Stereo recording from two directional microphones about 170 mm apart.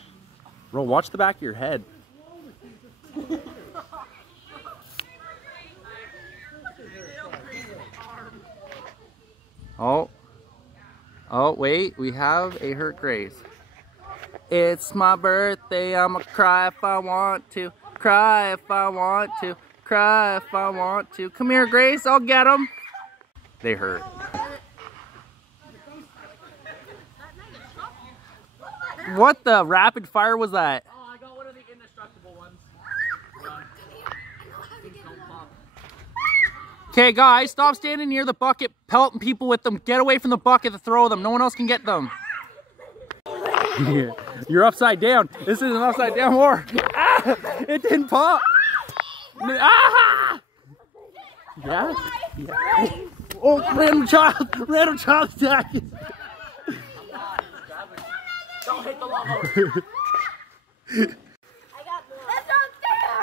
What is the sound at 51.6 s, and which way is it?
Speech, 30° right (ahead or behind).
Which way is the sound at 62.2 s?
90° left.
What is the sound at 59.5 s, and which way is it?
Speech, 30° right (ahead or behind).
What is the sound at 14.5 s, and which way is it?
Speech, 30° left (ahead or behind).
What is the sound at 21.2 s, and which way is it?
Speech, 10° left (ahead or behind).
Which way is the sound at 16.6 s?
10° left (ahead or behind).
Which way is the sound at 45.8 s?
10° right (ahead or behind).